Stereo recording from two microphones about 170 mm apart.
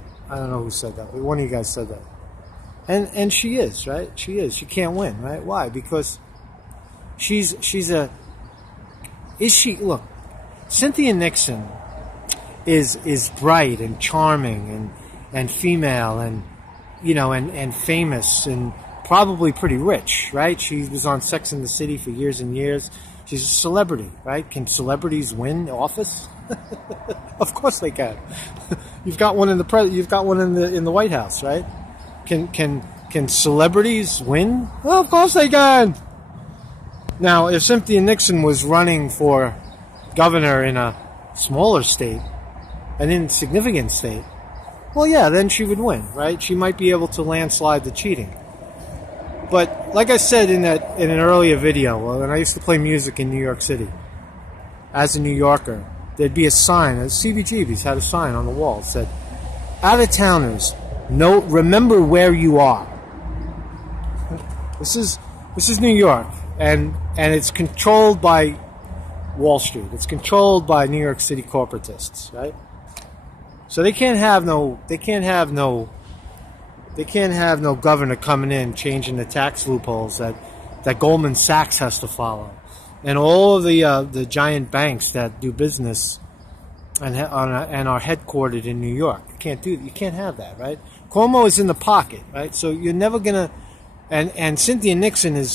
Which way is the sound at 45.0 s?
20° left (ahead or behind).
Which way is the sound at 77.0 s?
15° left (ahead or behind).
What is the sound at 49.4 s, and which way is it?
A man's voice, 5° left (ahead or behind).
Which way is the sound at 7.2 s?
15° left (ahead or behind).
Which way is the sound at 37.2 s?
5° left (ahead or behind).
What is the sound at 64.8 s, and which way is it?
A man's voice, 20° left (ahead or behind).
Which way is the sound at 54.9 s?
15° left (ahead or behind).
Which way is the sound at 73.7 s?
10° left (ahead or behind).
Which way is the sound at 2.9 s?
15° left (ahead or behind).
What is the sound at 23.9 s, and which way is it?
Speech, 10° left (ahead or behind).